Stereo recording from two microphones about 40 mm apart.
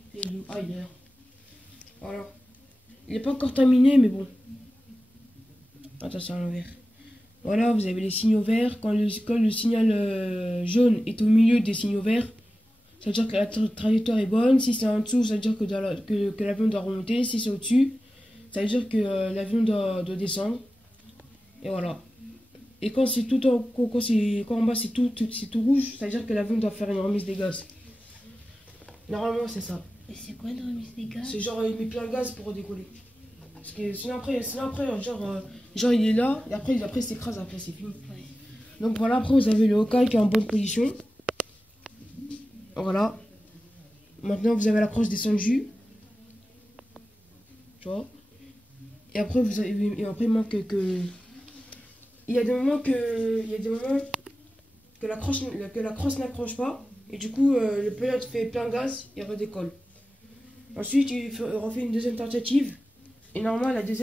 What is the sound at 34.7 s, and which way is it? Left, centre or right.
Speech, left.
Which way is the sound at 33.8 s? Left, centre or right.
Centre.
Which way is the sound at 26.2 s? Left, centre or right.
Centre.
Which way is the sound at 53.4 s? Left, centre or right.
Left.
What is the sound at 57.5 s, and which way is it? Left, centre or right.
Speech, centre.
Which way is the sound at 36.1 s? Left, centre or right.
Left.